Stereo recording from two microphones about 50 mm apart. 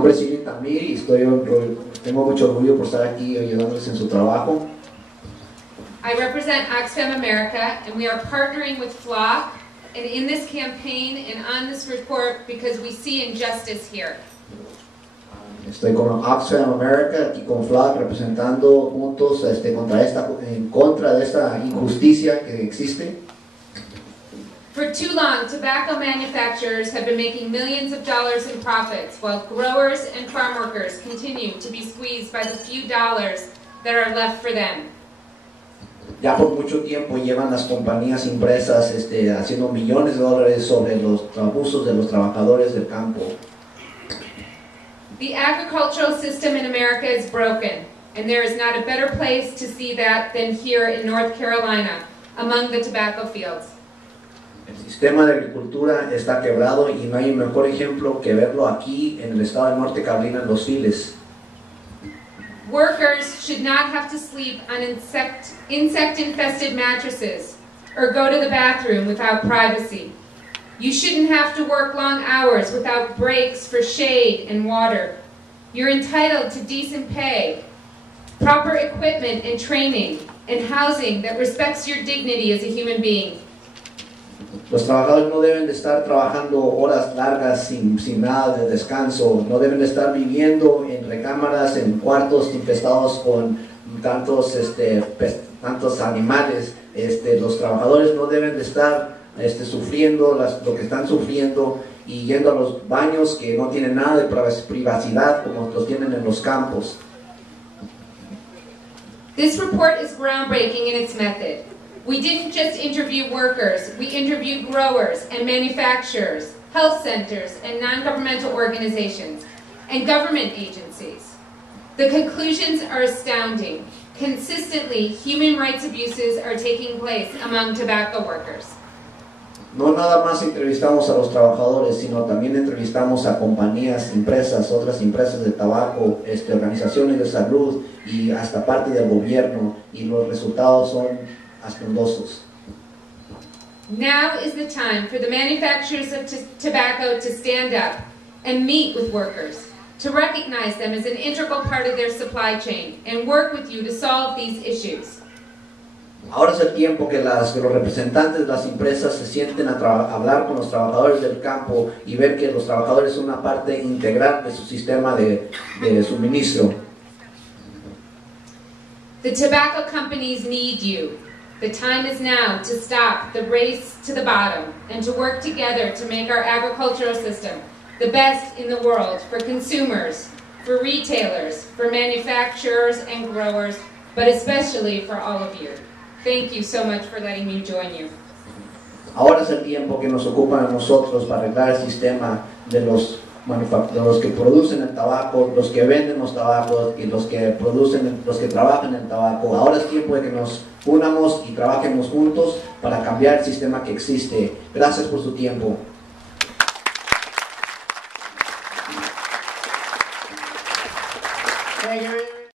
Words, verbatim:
Presidente Tamir, y estoy, tengo mucho orgullo por estar aquí ayudándoles en su trabajo. I represent Oxfam America, and we are partnering with Flock and in this campaign and on this report because we see injustice here. Estoy con Oxfam America, aquí con Flock, representando juntos este, contra esta, en contra de esta injusticia que existe. For too long, tobacco manufacturers have been making millions of dollars in profits, while growers and farm workers continue to be squeezed by the few dollars that are left for them. Ya por mucho tiempo llevan las compañías impresas este, haciendo millones de dólares sobre los abusos de los trabajadores del campo. The agricultural system in America is broken, and there is not a better place to see that than here in North Carolina, among the tobacco fields. El sistema de agricultura está quebrado y no hay un mejor ejemplo que verlo aquí en el estado de Norte Carolina, en los files. Workers should not have to sleep on insect, insect-infested mattresses or go to the bathroom without privacy. You shouldn't have to work long hours without breaks for shade and water. You're entitled to decent pay, proper equipment and training, and housing that respects your dignity as a human being. Los trabajadores no deben de estar trabajando horas largas sin, sin nada de descanso, no deben de estar viviendo en recámaras, en cuartos infestados con tantos, este, tantos animales. Este, los trabajadores no deben de estar este, sufriendo las, lo que están sufriendo y yendo a los baños que no tienen nada de privacidad como los tienen en los campos. This report is groundbreaking in its method. We didn't just interview workers, we interviewed growers and manufacturers, health centers and non-governmental organizations, and government agencies. The conclusions are astounding. Consistently, human rights abuses are taking place among tobacco workers. No nada más entrevistamos a los trabajadores, sino también entrevistamos a compañías, empresas, otras empresas de tabaco, este, organizaciones de salud y hasta parte del gobierno, y los resultados son asombrosos. Now is the time for the manufacturers of tobacco to stand up and meet with workers, to recognize them as an integral part of their supply chain, and work with you to solve these issues. Ahora es el tiempo que, las, que los representantes de las empresas se sienten a, a hablar con los trabajadores del campo y ver que los trabajadores son una parte integral de su sistema de, de suministro. The tobacco companies need you. The time is now to stop the race to the bottom and to work together to make our agricultural system the best in the world for consumers, for retailers, for manufacturers and growers, but especially for all of you. Thank you so much for letting me join you. Ahora es el tiempo que nos ocupan a nosotros para arreglar el sistema de los, de los que producen el tabaco, los que venden los tabacos y los que producen, los que trabajan en el tabaco. Ahora es tiempo de que nos unamos y trabajemos juntos para cambiar el sistema que existe. Gracias por su tiempo.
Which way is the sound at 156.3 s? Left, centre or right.
Left.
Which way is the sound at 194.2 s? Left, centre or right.
Left.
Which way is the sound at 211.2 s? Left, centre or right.
Centre.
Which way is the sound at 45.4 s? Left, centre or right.
Left.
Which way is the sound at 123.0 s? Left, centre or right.
Left.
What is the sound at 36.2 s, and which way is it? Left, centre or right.
A man's voice, left.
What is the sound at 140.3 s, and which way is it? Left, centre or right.
A man's voice, left.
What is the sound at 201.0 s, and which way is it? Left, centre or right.
A man's voice, left.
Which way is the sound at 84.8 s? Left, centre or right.
Left.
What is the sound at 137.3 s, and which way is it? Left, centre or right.
A man's voice, left.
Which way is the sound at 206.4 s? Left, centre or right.
Centre.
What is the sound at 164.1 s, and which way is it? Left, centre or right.
A man's voice, left.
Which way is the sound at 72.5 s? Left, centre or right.
Left.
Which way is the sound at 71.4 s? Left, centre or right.
Left.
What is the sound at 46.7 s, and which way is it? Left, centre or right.
A woman's voice, left.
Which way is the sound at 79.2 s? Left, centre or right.
Left.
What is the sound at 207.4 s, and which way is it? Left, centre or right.
Applause, left.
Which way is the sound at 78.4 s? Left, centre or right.
Left.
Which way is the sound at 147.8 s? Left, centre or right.
Left.